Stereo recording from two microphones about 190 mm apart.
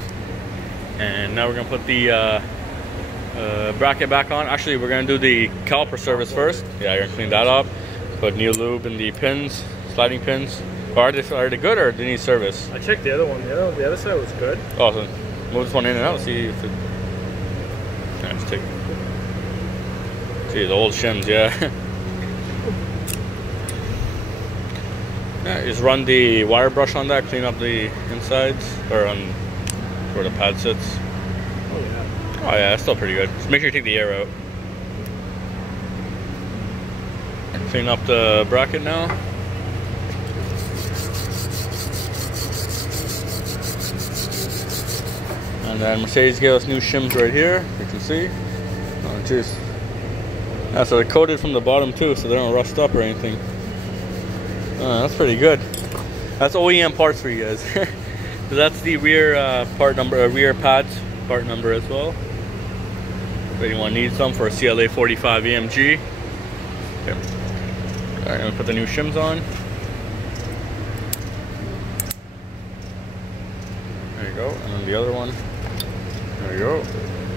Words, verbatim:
And now we're gonna put the uh, uh, bracket back on. Actually, we're gonna do the caliper service first. Yeah, you're gonna clean that up. Put new lube in the pins, sliding pins. Are they, are they good or do they need service? I checked the other one. The other, the other side was good. Oh, so move this one in and out. See if it. Yeah, let's take. See the old shims, yeah. Yeah, just run the wire brush on that, clean up the insides, or on where the pad sits. Oh yeah. Oh yeah, it's still pretty good. Just make sure you take the air out. Clean up the bracket now. And then Mercedes gave us new shims right here, you can see. Oh jeez. Yeah, so they're coated from the bottom too, so they don't rust up or anything. Oh, that's pretty good. That's O E M parts for you guys. So that's the rear uh, part number, uh, rear pads part number as well. If anyone needs some for a C L A forty-five A M G. Okay. All right, I'm gonna put the new shims on. There you go, and then the other one. There you go.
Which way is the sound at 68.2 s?
10° left (ahead or behind).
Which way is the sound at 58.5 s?
5° left (ahead or behind).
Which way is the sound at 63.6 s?
5° left (ahead or behind).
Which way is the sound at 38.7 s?
10° left (ahead or behind).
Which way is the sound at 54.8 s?
35° left (ahead or behind).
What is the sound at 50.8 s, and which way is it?
Speech, 20° left (ahead or behind).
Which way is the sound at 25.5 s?
15° left (ahead or behind).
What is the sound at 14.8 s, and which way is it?
Speech, 10° left (ahead or behind).